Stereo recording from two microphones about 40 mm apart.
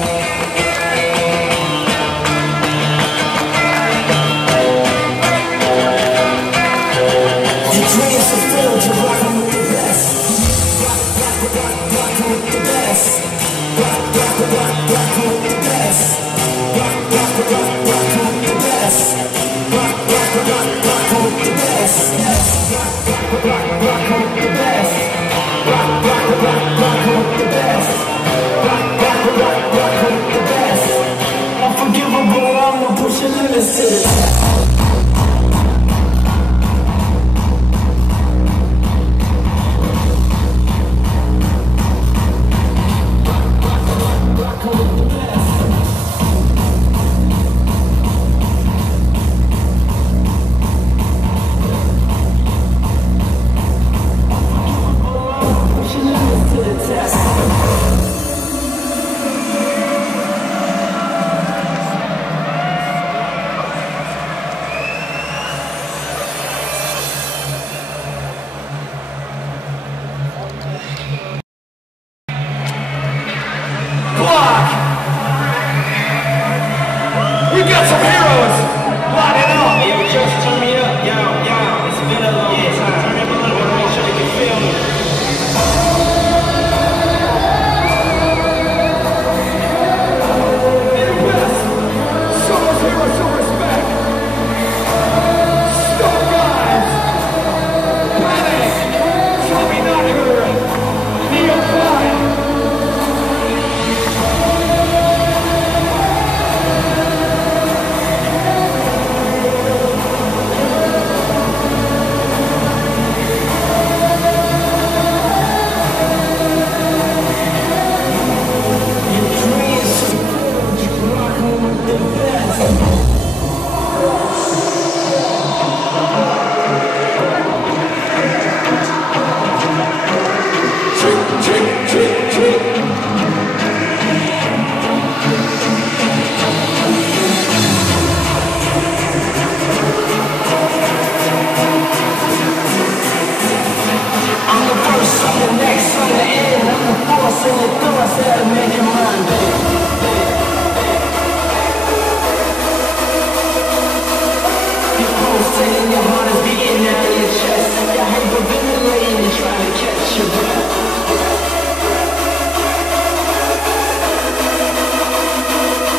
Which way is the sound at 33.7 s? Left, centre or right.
Left.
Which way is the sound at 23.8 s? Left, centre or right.
Left.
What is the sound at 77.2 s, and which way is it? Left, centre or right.
Music, centre.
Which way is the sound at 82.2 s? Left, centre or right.
Left.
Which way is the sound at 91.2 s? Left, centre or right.
Left.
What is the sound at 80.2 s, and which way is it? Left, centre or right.
Music, left.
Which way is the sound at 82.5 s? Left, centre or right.
Left.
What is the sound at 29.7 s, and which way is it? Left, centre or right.
Music, left.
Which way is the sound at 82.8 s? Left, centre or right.
Left.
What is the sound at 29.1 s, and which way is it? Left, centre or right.
Music, centre.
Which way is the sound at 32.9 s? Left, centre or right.
Left.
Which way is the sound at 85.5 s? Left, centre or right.
Centre.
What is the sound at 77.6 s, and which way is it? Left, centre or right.
Music, left.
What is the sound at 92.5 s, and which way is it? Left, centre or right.
Music, left.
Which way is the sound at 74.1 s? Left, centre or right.
Left.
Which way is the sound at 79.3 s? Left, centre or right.
Centre.